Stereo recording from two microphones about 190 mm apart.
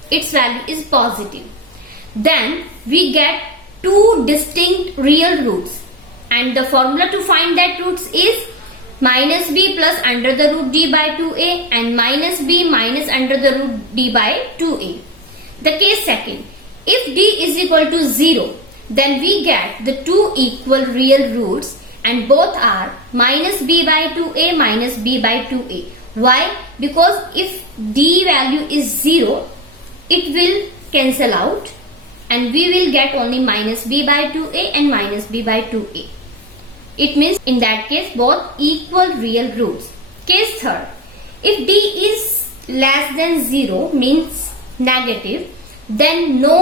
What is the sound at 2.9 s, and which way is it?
A woman's voice, 50° right (ahead or behind).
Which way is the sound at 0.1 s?
45° right (ahead or behind).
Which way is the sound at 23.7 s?
50° right (ahead or behind).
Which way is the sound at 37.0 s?
55° right (ahead or behind).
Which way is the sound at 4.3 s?
50° right (ahead or behind).